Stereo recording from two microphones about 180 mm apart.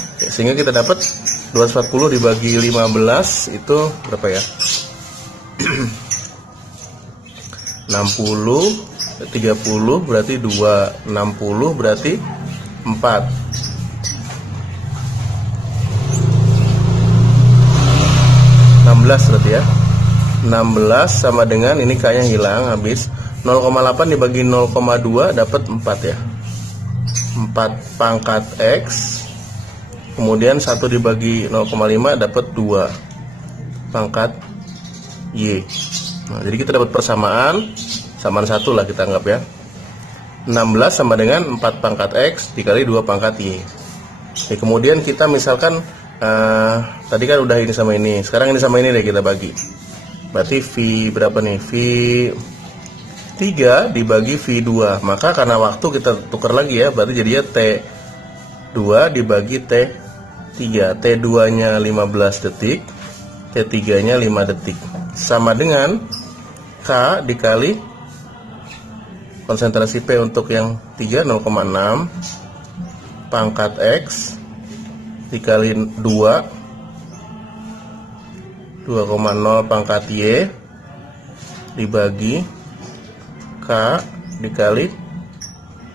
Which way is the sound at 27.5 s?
15° right (ahead or behind).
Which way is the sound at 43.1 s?
15° right (ahead or behind).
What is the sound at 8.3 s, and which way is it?
Speech, 15° right (ahead or behind).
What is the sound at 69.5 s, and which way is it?
Speech, 15° right (ahead or behind).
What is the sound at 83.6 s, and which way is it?
Speech, 15° right (ahead or behind).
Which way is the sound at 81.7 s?
15° right (ahead or behind).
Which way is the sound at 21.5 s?
15° right (ahead or behind).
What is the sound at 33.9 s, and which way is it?
Speech, 15° right (ahead or behind).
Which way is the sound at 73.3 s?
15° right (ahead or behind).